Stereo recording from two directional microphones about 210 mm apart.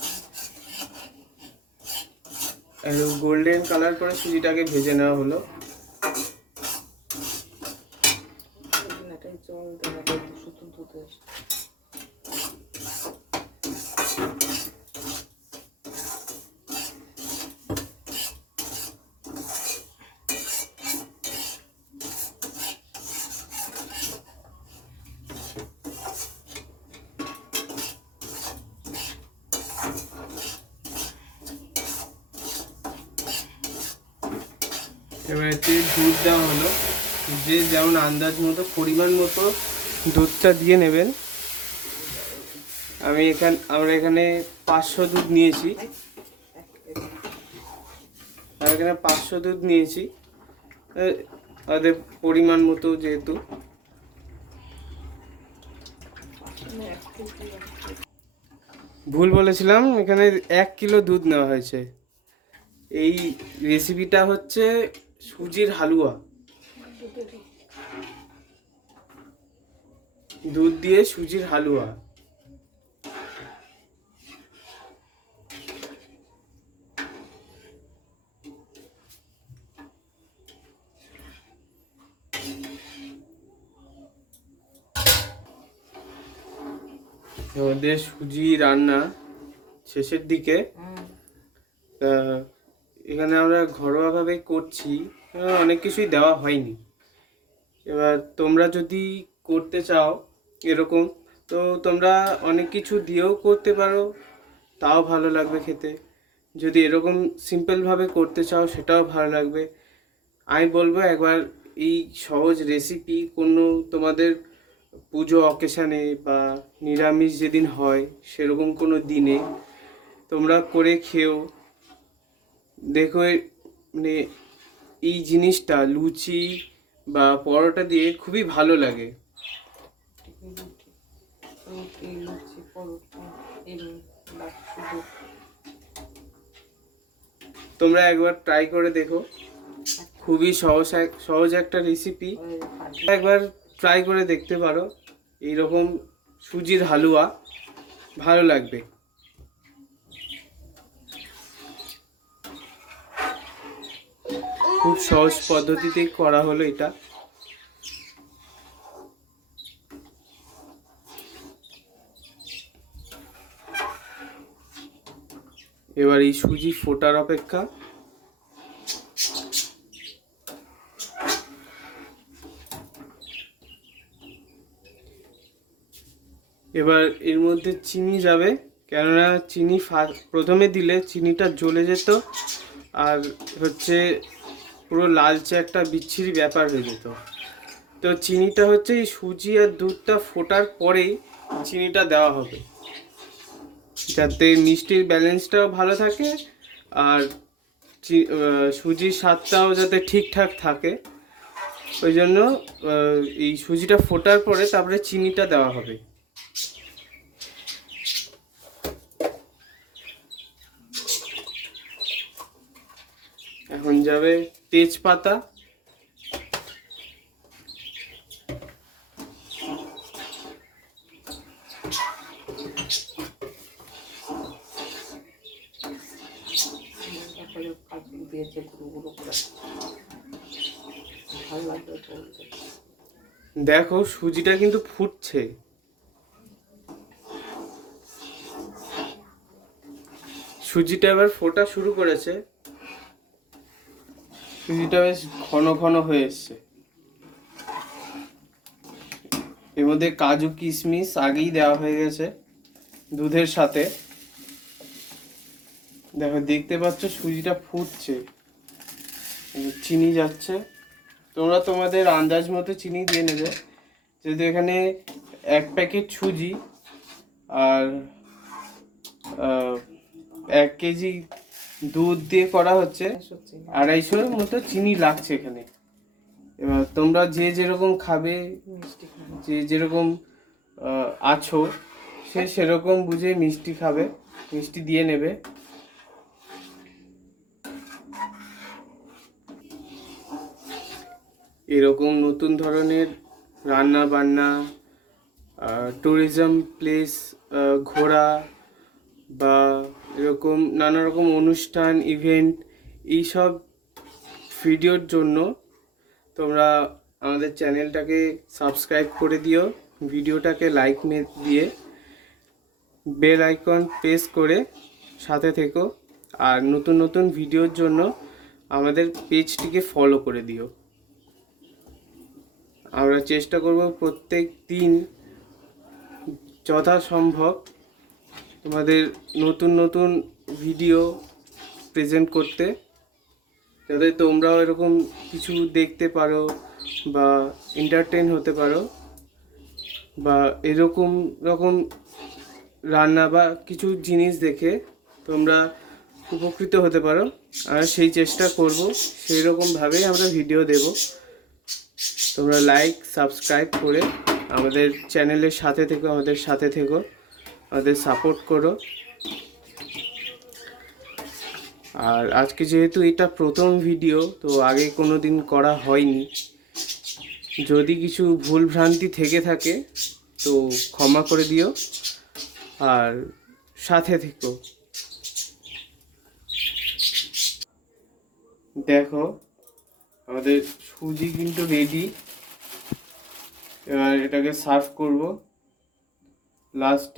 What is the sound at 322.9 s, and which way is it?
Speech, 55° right (ahead or behind).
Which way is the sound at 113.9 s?
55° right (ahead or behind).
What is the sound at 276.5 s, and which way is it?
Speech, 10° right (ahead or behind).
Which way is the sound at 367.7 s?
55° right (ahead or behind).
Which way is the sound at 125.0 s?
55° right (ahead or behind).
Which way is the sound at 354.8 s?
50° right (ahead or behind).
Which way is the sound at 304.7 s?
55° right (ahead or behind).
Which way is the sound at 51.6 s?
55° right (ahead or behind).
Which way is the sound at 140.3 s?
55° right (ahead or behind).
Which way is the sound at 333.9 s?
50° right (ahead or behind).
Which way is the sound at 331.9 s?
55° right (ahead or behind).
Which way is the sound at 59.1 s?
50° right (ahead or behind).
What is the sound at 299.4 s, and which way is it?
Speech, 55° right (ahead or behind).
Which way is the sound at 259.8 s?
Centre (ahead or behind).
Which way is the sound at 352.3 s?
55° right (ahead or behind).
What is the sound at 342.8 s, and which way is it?
Speech, 50° right (ahead or behind).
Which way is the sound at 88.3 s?
55° right (ahead or behind).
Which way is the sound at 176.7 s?
55° right (ahead or behind).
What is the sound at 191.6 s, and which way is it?
Speech, 45° right (ahead or behind).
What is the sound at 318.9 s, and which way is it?
Speech, 55° right (ahead or behind).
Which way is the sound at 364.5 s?
55° right (ahead or behind).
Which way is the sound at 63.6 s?
50° right (ahead or behind).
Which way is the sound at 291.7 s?
55° right (ahead or behind).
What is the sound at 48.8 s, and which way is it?
Speech, 45° right (ahead or behind).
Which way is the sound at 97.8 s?
60° right (ahead or behind).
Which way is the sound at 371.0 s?
50° right (ahead or behind).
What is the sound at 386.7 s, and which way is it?
Speech, 5° right (ahead or behind).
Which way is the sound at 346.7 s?
55° right (ahead or behind).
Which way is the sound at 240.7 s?
50° right (ahead or behind).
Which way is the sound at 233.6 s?
50° right (ahead or behind).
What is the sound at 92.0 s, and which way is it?
Speech, 50° right (ahead or behind).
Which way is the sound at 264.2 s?
5° right (ahead or behind).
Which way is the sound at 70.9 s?
55° right (ahead or behind).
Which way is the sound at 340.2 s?
55° right (ahead or behind).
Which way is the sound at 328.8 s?
55° right (ahead or behind).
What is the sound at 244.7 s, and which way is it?
Speech, centre (ahead or behind).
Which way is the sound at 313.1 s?
55° right (ahead or behind).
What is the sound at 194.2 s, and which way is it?
Speech, 55° right (ahead or behind).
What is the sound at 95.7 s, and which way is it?
Speech, 55° right (ahead or behind).